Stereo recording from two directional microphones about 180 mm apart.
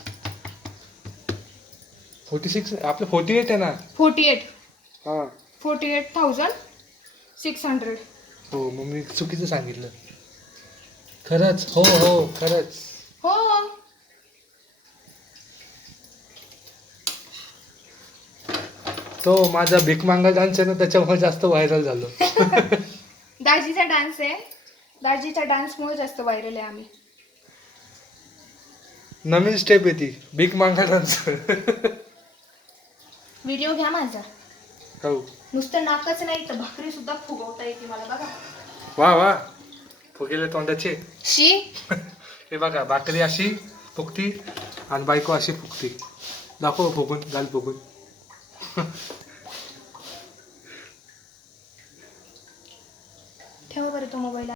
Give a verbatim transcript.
Forty six आपलं forty eight आहे ना. फोर्टी एट हां forty eight thousand six hundred. हो मग मी चुकीचं सांगितलं. खरंच हो हो खरंच हो. तो माझा भीक मांगा डान्स आहे ना त्याच्यामुळे जास्त व्हायरल झालो. दाजीचा डान्स आहे. दाजीच्या डान्समुळे जास्त व्हायरल आहे आम्ही. नवीन स्टेप आहे ती भीक मांगा डान्स. व्हिडिओ घ्या माझा. हो नुसतं नाकच नाही तर भाकरी सुद्धा फुगवता येते मला बघा. वा वा फुगेले तोंडाचे. शी हे बघा भाकरी अशी फुगती आणि बायको अशी फुगती. दाखव फुगून घाल फुगून. ठेवा बरं तो मोबाईल.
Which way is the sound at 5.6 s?
45° left (ahead or behind).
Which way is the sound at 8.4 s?
5° right (ahead or behind).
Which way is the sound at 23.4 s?
45° left (ahead or behind).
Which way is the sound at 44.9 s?
15° left (ahead or behind).